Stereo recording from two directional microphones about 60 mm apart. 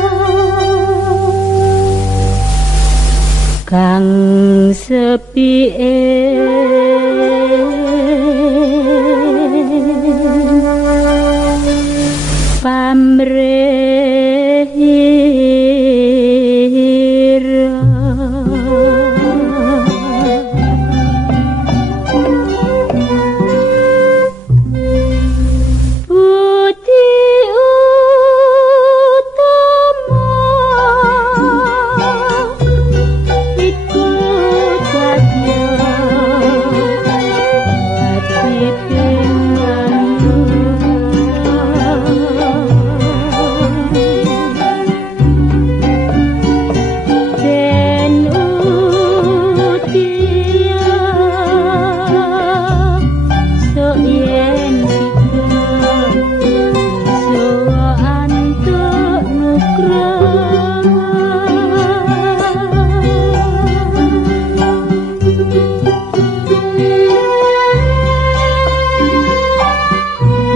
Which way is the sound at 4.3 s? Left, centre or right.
Centre.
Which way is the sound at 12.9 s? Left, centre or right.
Centre.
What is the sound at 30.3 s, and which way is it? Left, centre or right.
Music, left.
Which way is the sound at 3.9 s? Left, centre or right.
Centre.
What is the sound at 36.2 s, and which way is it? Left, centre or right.
Music, left.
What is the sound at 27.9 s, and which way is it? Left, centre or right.
Humming, left.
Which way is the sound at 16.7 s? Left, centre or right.
Centre.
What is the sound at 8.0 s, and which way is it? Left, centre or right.
Music, centre.